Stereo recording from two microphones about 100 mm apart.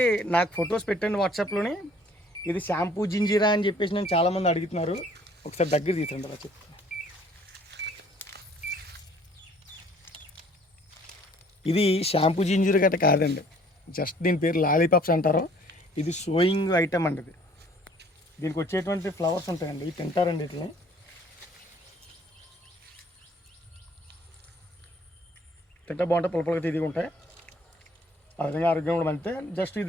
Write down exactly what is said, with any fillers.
నాకు ఫొటోస్ పెట్టండి వాట్సాప్లోనే. ఇది షాంపూ జింజీరా అని చెప్పేసి నేను చాలామంది అడుగుతున్నారు. ఒకసారి దగ్గర తీసుకుంటారా చెప్తా. ఇది షాంపూ జింజీరా గట్ట కాదండి, జస్ట్ దీని పేరు లాలీపాప్స్ అంటారు. ఇది షోయింగ్ ఐటమ్ అండి. ఇది దీనికి వచ్చేటువంటి ఫ్లవర్స్ ఉంటాయండి, ఇవి తింటారండి. వీటిని తింటే బాగుంటాయి, పులపలగా తీదిగా ఉంటాయి. ఆ విధంగా ఆరోగ్యం కూడా మంచిదే. జస్ట్ ఇది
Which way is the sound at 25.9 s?
15° left (ahead or behind).